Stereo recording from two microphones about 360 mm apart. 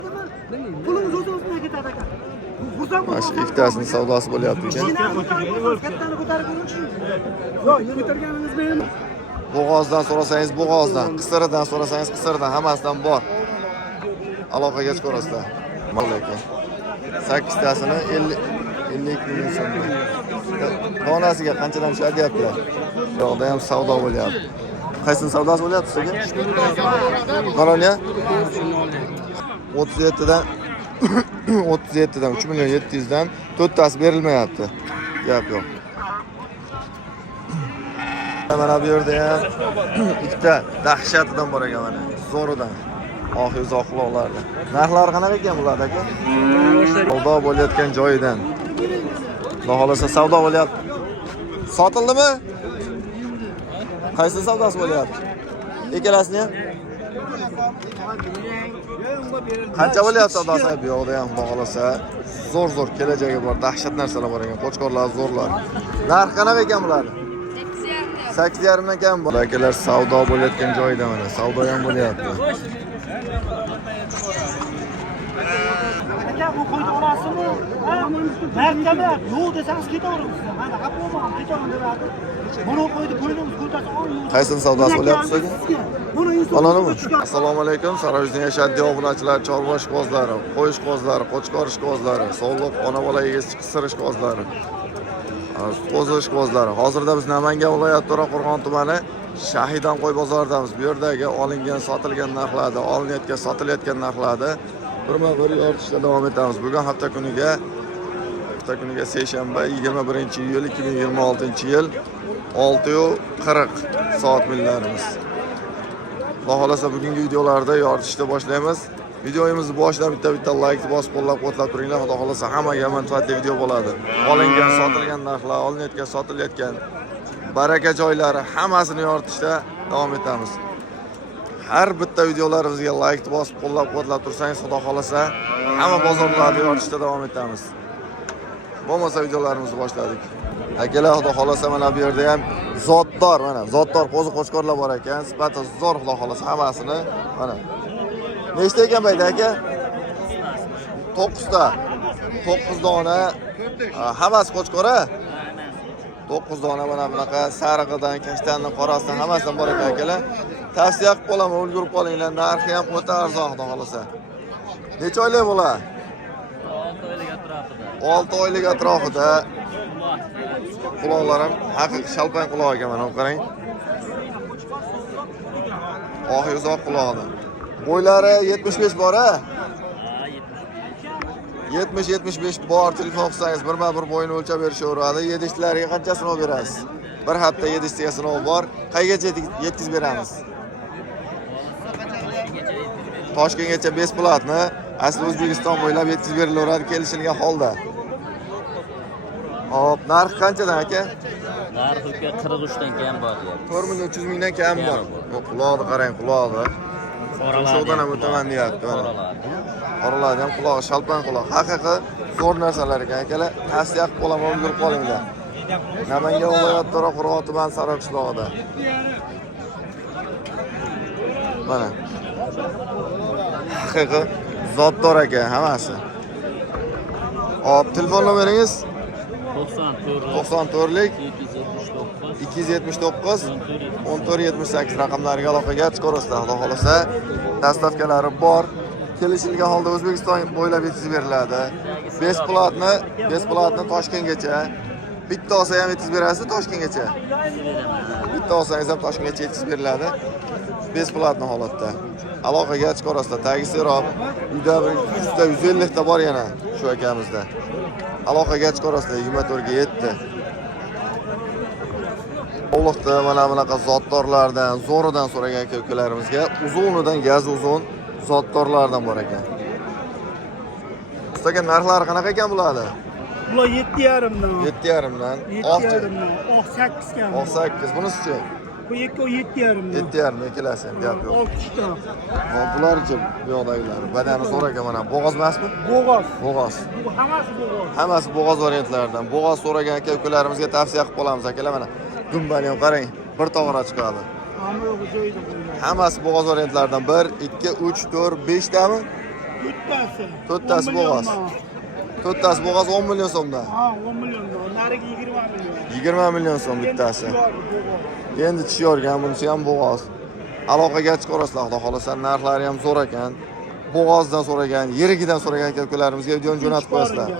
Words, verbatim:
Pulungiz o'z o'zidan ketadi aka. Mana ikkitasining savdosi bo'lyapti ekan. Kattani ko'tarib ko'rishing. Yo'q, yetirganingiz bilan bo'g'ozdan so'rasangiz bo'g'ozdan, qisiridan so'rasangiz qisiridan, hammasidan bor. Aloqaga chiqarasizlar. Mana ekan. sakkiztasini ellik ming so'm. Donasiga qanchadan tushadi deyaptilar. Yo'qda ham savdo bo'lyapti. Qaysi savdosi bo'lyapti sizga? Qaroniya? o'ttiz yettidan o'ttiz yettidan uch million yetti yuz dan to'rttasi berilmayapti. Gap yo'q. Mana bu yerda ham ikkita dahshatidan bor ekan mana. Zo'ridan. Oxiy uzoqlardan. Narxlari qanaqa ekan bularda aka? Savdo bo'layotgan joyidan. Xudo xolasa savdo bo'lyapti. Sotildimi? Qaysi savdosi bo'lyapti? Ikkalasini? Qancha bo'lyapti savdosi? Bu yoqda ham xudo xolasa zo'r-zo'r kelajagi bor, dahshat narsalar bor ekan. Qo'chqorlar, zo'rlar. Narx qanaqa ekan bular? sakkiz yarim dan kam bor. Akalar savdo bo'layotgan joyda mana, savdo ham bo'lyapti. Aka, bu qo'yni olasizmi? Markaba yo'q desangiz ketaveramiz. Mana qapolmam, ketaman dedi. Buni qo'ydi, qo'ynimiz ko'tarsa olmaydi. Qaysi savdosi bo'lyapti sizga? Buni Assalomu alaykum. Saroyning yashaddiy obunachilar, chorva ishqibozlari, qo'y ishqibozlari, qo'chqor ishqibozlari, sog'liq, ona bola egizchi qisir ishqibozlari. Qo'zi ishqibozlari. Hozirda biz Namangan viloyati To'raqo'rg'on tumani Shahidon qo'y bozoridamiz. Bu yerdagi olingan, sotilgan narxlarda, olinayotgan, sotilayotgan narxlarda bir-bir yoritishda davom etamiz. Bugun hafta kuniga hafta kuniga seshanba yigirma birinchi iyul ikki ming yigirma oltinchi yil olti qirq soat millarimiz. Xudo xolasa bugungi videolarda yoritishda boshlaymiz. Videomizni boshidan bitta-bitta like bosib qo'llab-quvvatlab turinglar. Xudo xolasa hammaga manfaatli video bo'ladi. Olingan, sotilgan narxlar, olinayotgan, sotilayotgan baraka joylari hammasini yoritishda davom etamiz. Har bitta videolarimizga like bosib qo'llab-quvvatlab tursangiz, Xudo xolasa hamma bozorlarda yoritishda davom etamiz. Bo'lmasa videolarimizni boshladik. Akalar, Xudo xolasa mana bu yerda ham zotdor, mana zotdor qo'zi qo'chqorlar bor ekan. Sifati zo'r, Xudo xolasa hammasini mana. Nechta ekan bayda aka? to'qqiz ta. to'qqiz dona. Hammasi qo'chqora. to'qqiz dona mana bunaqa sarig'idan, kashtandan, qorasidan hammasidan bor ekan akalar. Tavsiya qilib qolaman, ulgurib qolinglar. Narxi ham o'ta arzon, xudo xolasa. Necha oylik bola? olti oylik atrofida. olti oylik atrofida. Quloqlar ham haqiqiy shalpang quloq ekan, mana qarang. Oxir uzoq quloqni. Bo'ylari yetmish besh bor-a? yetmish yetmish besh bor. Telefon qilsangiz birma-bir bo'yini o'lchab berishaveradi. Yedishlarga qanchasini olib berasiz? Bir hafta yedishtiga sinov bor. Qaygacha yetkazib beramiz? Toshkentgacha besplatni. Asli O'zbekiston bo'ylab yetkazib berilaveradi kelishilgan holda. Hop, narx qanchadan aka? Narxi qirq uch dan kam bor. to'rt million uch yuz mingdan kam bor. Quloqni qarang, quloqni. Qoralardan ham o'taman deyapti mana. Qoralardan ham quloqi shalpang quloq. Haqiqiy zo'r narsalar ekan akalar. Tavsiya qilib qolaman, o'rganib qolinglar. Namangan viloyati To'raqo'rg'on tuman Sariq qishlog'ida. Mana. Haqiqiy zotdor ekan hammasi. Hop, telefon nomeringiz? to'qson to'rtlik ikki yuz yetmish to'qqiz o'n to'rt yetmish sakkiz raqamlariga aloqaga chiqarasizlar. Xudo xolasa, dastavkalari bor. Kelishilgan holda O'zbekiston bo'ylab yetkazib beriladi. Besplatni, besplatni Toshkentgacha. Bitta olsa ham yetkazib berasiz Toshkentgacha. Bitta olsangiz ham Toshkentgacha yetkazib beriladi. Besplatni holatda. Aloqaga chiqarasizlar. Tagisi rob. Uyda yuz ellik ta bor yana shu akamizda. Aloqaga chiqarasizlar yigirma to'rt ga yetti. O'liqda mana bunaqa zotdorlardan, zo'ridan so'ragan aka-ukalarimizga uzunidan gaz uzun zotdorlardan bor ekan. Ustaga narxlari qanaqa ekan bo'ladi? Bular yetti yarim dan. yetti yarim dan. Oq sakkiz kam. Oq sakkiz. Bunisi-chi? Bu ikki yetti yarim dan. yetti yarim dan kelasi ham gap yo'q. oltita. Hop, bular-chi bu yoqdagilar. Badani zo'r ekan mana. Bo'g'oz emasmi? Bo'g'oz. Bo'g'oz. Bu hammasi bo'g'oz. Hammasi bo'g'oz variantlaridan. Bo'g'oz so'ragan aka-ukalarimizga tavsiya qilib qolamiz akalar mana. Dumbani ham qarang, bir tog'ora chiqadi. Hammasi bo'g'oz variantlaridan bir, ikki, uch, to'rt, besh tami? to'rttasi. to'rttasi bo'g'oz. to'rttasi bo'g'oz o'n million so'mdan. Ha, o'n million. Nariga yigirma million. yigirma million so'm bittasi. Endi tish yorgan, bunisi ham bo'g'oz. Aloqaga chiqarasizlar, xudo xolasa, narxlari ham zo'r ekan. Bo'g'ozdan so'ragan, yirigidan so'ragan aka-ukalarimizga videoni jo'natib qo'yasizlar.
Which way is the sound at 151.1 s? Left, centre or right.
Centre.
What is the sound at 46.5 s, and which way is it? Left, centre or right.
Moo, right.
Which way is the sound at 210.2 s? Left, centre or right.
Centre.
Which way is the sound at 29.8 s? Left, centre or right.
Centre.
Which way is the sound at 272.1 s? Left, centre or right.
Centre.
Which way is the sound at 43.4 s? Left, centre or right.
Centre.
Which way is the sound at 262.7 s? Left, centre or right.
Centre.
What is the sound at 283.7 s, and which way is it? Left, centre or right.
A man's voice, centre.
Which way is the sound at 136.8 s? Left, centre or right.
Centre.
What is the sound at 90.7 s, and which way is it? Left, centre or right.
Speech, centre.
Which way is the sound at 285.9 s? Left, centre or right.
Centre.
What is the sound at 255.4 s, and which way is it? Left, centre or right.
A man's voice, centre.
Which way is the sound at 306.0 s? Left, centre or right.
Centre.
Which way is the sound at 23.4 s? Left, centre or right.
Centre.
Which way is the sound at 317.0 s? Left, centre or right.
Centre.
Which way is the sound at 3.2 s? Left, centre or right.
Centre.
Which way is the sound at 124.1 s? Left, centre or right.
Centre.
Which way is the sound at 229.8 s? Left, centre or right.
Right.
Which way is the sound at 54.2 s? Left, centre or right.
Centre.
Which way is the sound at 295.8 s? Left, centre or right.
Centre.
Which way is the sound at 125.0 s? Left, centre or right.
Centre.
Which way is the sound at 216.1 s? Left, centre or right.
Centre.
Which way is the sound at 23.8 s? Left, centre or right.
Centre.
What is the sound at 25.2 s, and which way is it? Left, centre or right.
A man's voice, centre.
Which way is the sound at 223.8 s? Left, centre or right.
Centre.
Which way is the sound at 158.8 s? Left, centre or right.
Centre.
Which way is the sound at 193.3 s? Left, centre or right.
Centre.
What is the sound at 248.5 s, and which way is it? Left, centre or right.
A man's voice, centre.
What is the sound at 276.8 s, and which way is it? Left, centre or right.
A man's voice, left.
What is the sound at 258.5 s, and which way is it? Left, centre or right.
A man's voice, centre.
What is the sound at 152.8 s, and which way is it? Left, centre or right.
A man's voice, centre.